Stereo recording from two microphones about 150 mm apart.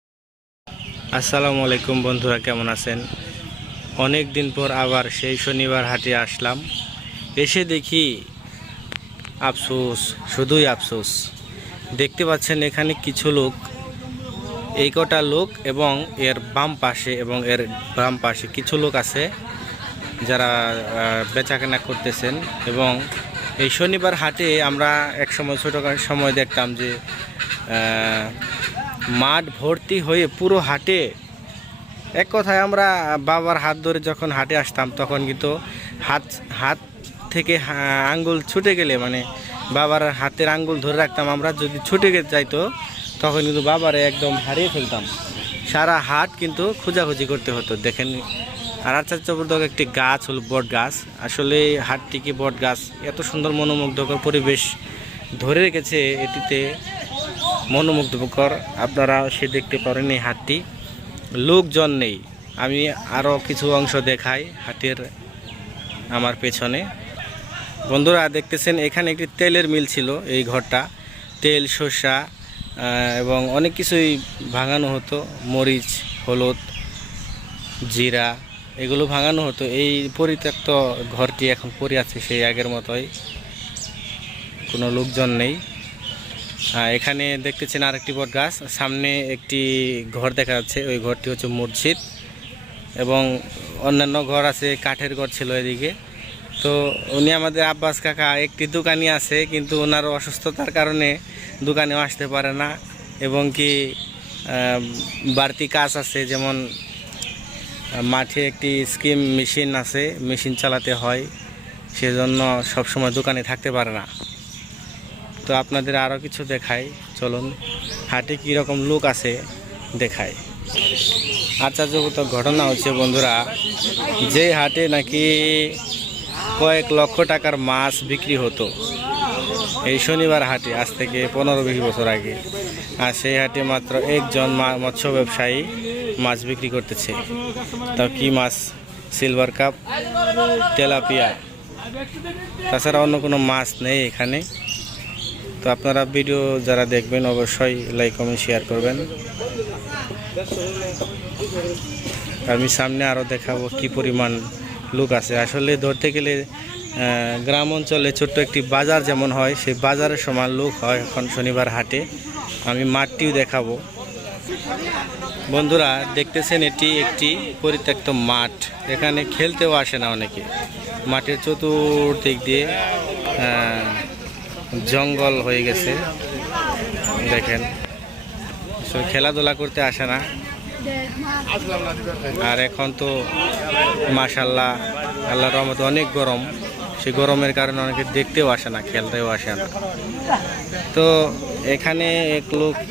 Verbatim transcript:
আসসালামু আলাইকুম বন্ধুরা, কেমন আছেন? অনেক দিন পর আবার সেই শনিবার হাটে আসলাম। এসে দেখি আফসোস, শুধুই আফসোস। দেখতে পাচ্ছেন এখানে কিছু লোক, এই কটা লোক এবং এর বাম পাশে এবং এর বাম পাশে কিছু লোক আছে যারা বেচাকেনা করতেছেন। এবং এই শনিবার হাটে আমরা এক সময় ছোটো সময় দেখতাম যে মাঠ ভর্তি হয়ে পুরো হাটে, এক কথায় আমরা বাবার হাত ধরে যখন হাটে আসতাম তখন কিন্তু হাত হাত থেকে আঙ্গুল ছুটে গেলে, মানে বাবার হাতের আঙ্গুল ধরে রাখতাম আমরা, যদি ছুটে যাইতো তখন কিন্তু বাবারে একদম হারিয়ে ফেলতাম। সারা হাট কিন্তু খোঁজাখুঁজি করতে হতো। দেখেন আর চাচা একটি গাছ হলো বট গাছ। আসলে হাটটি কি বট গাছ এত সুন্দর মনোমুগ্ধকর পরিবেশ ধরে রেখেছে, এটিতে মনোমুগ্ধকর। আপনারা সে দেখতে পারেন এই হাটটি লোকজন নেই। আমি আরও কিছু অংশ দেখাই হাটের আমার পেছনে। বন্ধুরা দেখতেছেন এখানে একটি তেলের মিল ছিল। এই ঘরটা তেল, সর্ষা এবং অনেক কিছুই ভাঙানো হতো, মরিচ, হলুদ, জিরা এগুলো ভাঙানো হতো। এই পরিত্যক্ত ঘরটি এখন পড়ে আছে সেই আগের মতোই, কোনো লোকজন নেই। এখানে দেখতেছেন আরেকটি বট গাছ, সামনে একটি ঘর দেখা যাচ্ছে, ওই ঘরটি হচ্ছে মসজিদ এবং অন্যান্য ঘর আছে, কাঠের ঘর ছিল এদিকে। তো উনি আমাদের আব্বাস কাকা, একটি দোকানই আছে কিন্তু ওনার অসুস্থতার কারণে দোকানেও আসতে পারে না, এবং কি বাড়তি কাজ আছে, যেমন মাঠে একটি স্কিম মেশিন আছে, মেশিন চালাতে হয়, সেজন্য সবসময় দোকানে থাকতে পারে না। তো আপনাদের আরও কিছু দেখাই, চলুন হাটে কীরকম লোক আছে দেখাই। আশ্চর্যজনক ঘটনা হচ্ছে বন্ধুরা, যে হাটে নাকি কয়েক লক্ষ টাকার মাছ বিক্রি হতো এই শনিবার হাটে, আজ থেকে পনেরো বিশ বছর আগে, আর সেই হাটে মাত্র একজন মৎস্য ব্যবসায়ী মাছ বিক্রি করতেছে। তাও কি মাছ? সিলভার কাপ, তেলাপিয়া, তাছাড়া অন্য কোনো মাছ নেই এখানে। তো আপনারা ভিডিও যারা দেখবেন অবশ্যই লাইক কমেন্ট শেয়ার করবেন। আমি সামনে আরও দেখাবো কি পরিমাণ লোক আছে। আসলে ধরতে গেলে গ্রাম অঞ্চলে ছোট্ট একটি বাজার যেমন হয়, সেই বাজারের সমান লোক হয় এখন শনিবার হাটে। আমি মাঠটিও দেখাবো। বন্ধুরা দেখতেছেন এটি একটি পরিত্যক্ত মাঠ, এখানে খেলতেও আসে না অনেকে। মাঠের চতুর্দিক দিয়ে জঙ্গল হয়ে গেছে, দেখেন খেলাধুলা করতে আসে না। আর এখন তো মাশাআল্লাহ আল্লাহর রহমতে অনেক গরম, সেই গরমের কারণে অনেকে দেখতেও আসে না, খেলতেও আসে না। তো এখানে এক লোক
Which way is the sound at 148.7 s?
Centre (ahead or behind).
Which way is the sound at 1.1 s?
10° left (ahead or behind).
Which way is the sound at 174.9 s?
5° left (ahead or behind).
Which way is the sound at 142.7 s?
10° left (ahead or behind).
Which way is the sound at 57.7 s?
5° left (ahead or behind).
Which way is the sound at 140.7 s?
5° left (ahead or behind).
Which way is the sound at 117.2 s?
15° left (ahead or behind).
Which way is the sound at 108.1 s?
25° left (ahead or behind).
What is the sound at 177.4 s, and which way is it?
Speech, 5° left (ahead or behind).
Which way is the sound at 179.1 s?
10° left (ahead or behind).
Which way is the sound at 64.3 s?
5° left (ahead or behind).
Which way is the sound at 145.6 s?
10° left (ahead or behind).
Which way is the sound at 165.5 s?
Centre (ahead or behind).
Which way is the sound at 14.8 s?
10° left (ahead or behind).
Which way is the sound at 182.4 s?
10° left (ahead or behind).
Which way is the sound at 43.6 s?
35° left (ahead or behind).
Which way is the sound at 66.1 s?
10° left (ahead or behind).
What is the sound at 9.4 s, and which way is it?
Speech, 10° left (ahead or behind).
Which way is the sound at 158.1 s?
10° left (ahead or behind).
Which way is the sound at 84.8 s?
15° left (ahead or behind).